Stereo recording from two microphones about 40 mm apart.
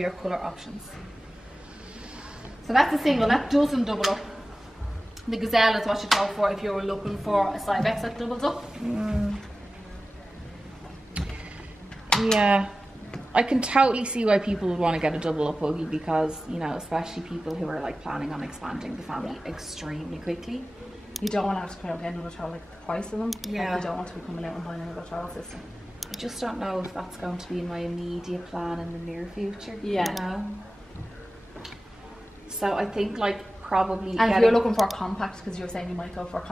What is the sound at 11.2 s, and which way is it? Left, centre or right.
Mechanisms, right.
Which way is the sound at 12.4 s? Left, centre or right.
Right.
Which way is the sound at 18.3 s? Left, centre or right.
Centre.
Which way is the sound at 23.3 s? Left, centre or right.
Centre.